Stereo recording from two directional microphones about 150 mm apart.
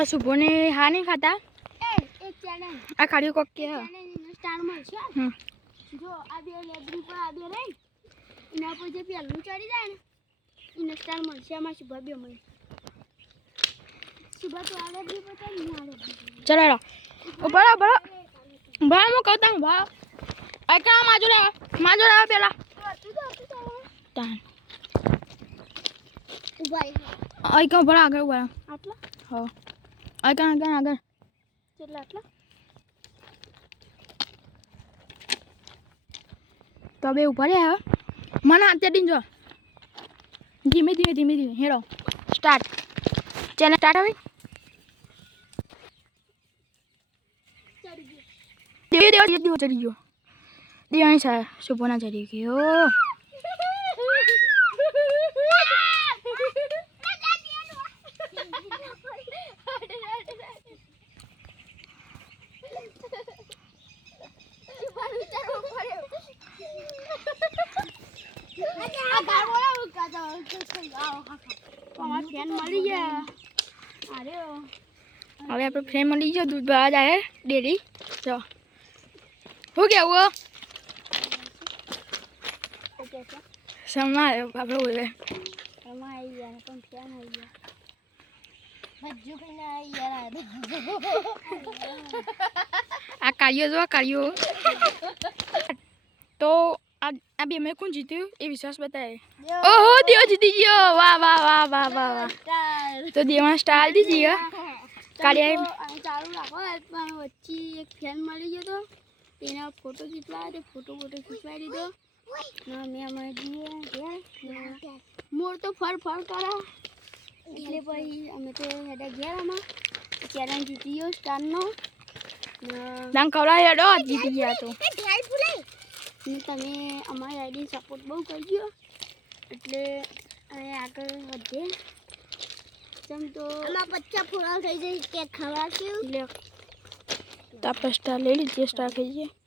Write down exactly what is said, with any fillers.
શુભો ને હા નહીં ખાતા આ ખાડી કોક કે જો આ બે લેબરી પર આ બે રહી એના પર જે પેલું ચડી જાય ને એને સ્ટાર મળશે આમાં શુભા બે મળે શુભા તો આ લેબરી પર ચડી ને આ લેબરી ચલો રો બરો બરો ભા હું કહું ભા આ કા માજોડે માજોડે આ પેલા તું તો તું તો તાન ઉભાઈ આ કા બરા આગળ ઉભા આટલા હો આ કા આગળ આગળ કેટલા આટલા તો બે ઉપર હે મને હાથે દીજો ધીમે ધીમે ધીમે ધીમે હેરો સ્ટાર્ટ ચેનલ સ્ટાર્ટ હવે દેવ દેવ દેવ ચડી ગયો દેવ અહીં છે સુપોના ચડી ગયો હવે આપણે ફ્રેમ મળી ગયો દૂધ ભરવા જાય ડેરી જો શું કેવું સમા આપણે બોલે સમા આવી ગયા પણ ફ્રેમ આવી ગયા બજ્જુ કઈને આવી ગયા આ કાર્યો જો કાર્યો તો આ આ બે મેં કોણ જીત્યું એ વિશ્વાસ બતાવે ઓહો દેવ જીતી ગયો વાહ વાહ વાહ વાહ વાહ વાહ તો દેવા સ્ટાર દીધી ગયો કાઢ્યા ચાલુ રાખો પણ વચ્ચે એક ફેન મળી ગયો તો એના ફોટો ખીચવા તે ફોટો ફોટો ખીચવાઈ દીધો ના મેં મને દીએ મોર તો ફર ફર કરે એટલે પછી અમે તો હેડા ગયા આમાં ચેલેન્જ જીતી ગયો સ્ટારનો નામ કવડા હેડો જીતી ગયા તો ને તમે અમારી આઈડી સપોર્ટ બહુ કરજો એટલે અહીં આગળ વધે જેમ તો આમાં પચાસ ફોડા થઈ જાય કેક ખવાશું લે તો આપણે સ્ટાર લઈ લીધીએ સ્ટાર થઈ જાય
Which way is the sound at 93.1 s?
5° left (ahead or behind).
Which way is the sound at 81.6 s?
30° right (ahead or behind).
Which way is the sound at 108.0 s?
15° left (ahead or behind).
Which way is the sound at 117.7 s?
85° left.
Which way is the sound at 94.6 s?
Centre (ahead or behind).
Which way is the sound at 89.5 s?
40° left (ahead or behind).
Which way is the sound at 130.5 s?
5° left (ahead or behind).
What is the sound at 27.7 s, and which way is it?
Speech, 75° left (ahead or behind).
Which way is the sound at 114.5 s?
55° left (ahead or behind).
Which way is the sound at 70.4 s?
Centre (ahead or behind).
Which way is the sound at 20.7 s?
35° left (ahead or behind).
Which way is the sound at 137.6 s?
15° left (ahead or behind).